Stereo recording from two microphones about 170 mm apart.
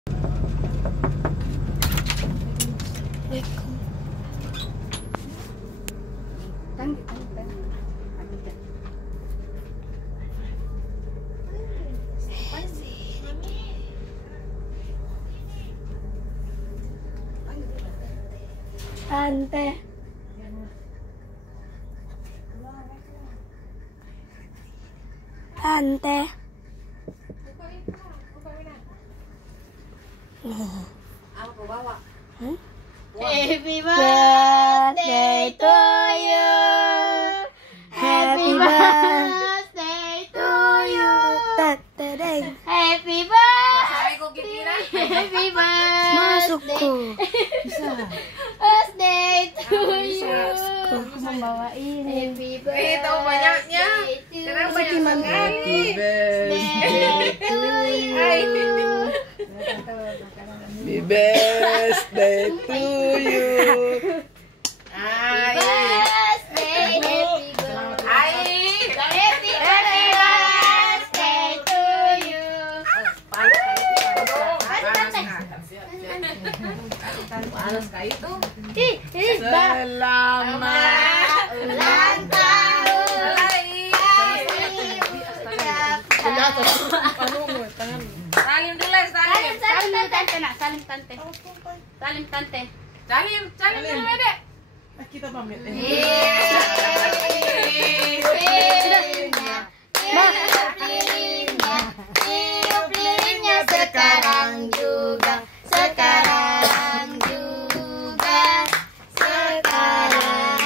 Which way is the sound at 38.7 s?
20° right (ahead or behind).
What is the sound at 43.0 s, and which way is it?
Child singing, 5° left (ahead or behind).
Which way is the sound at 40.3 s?
15° right (ahead or behind).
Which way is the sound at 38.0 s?
15° right (ahead or behind).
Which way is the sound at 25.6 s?
10° left (ahead or behind).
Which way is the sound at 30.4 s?
Centre (ahead or behind).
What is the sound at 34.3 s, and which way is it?
Child singing, 15° left (ahead or behind).